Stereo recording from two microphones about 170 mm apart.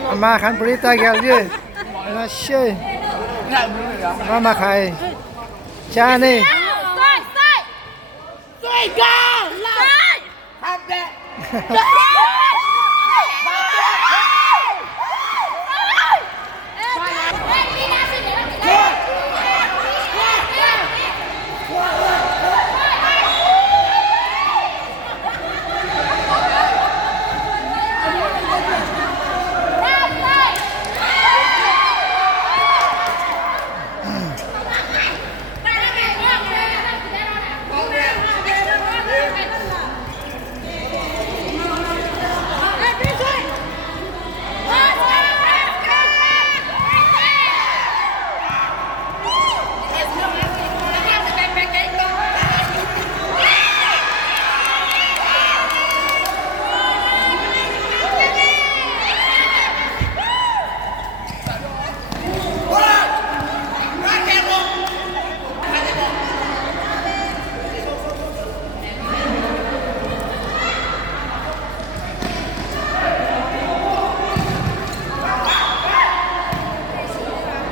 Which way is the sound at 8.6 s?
40° left (ahead or behind).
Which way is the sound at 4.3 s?
5° right (ahead or behind).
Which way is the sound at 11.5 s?
15° right (ahead or behind).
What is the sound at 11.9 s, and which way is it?
Crowd, 20° right (ahead or behind).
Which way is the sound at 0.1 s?
10° right (ahead or behind).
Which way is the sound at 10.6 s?
20° left (ahead or behind).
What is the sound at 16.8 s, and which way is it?
Chatter, 5° left (ahead or behind).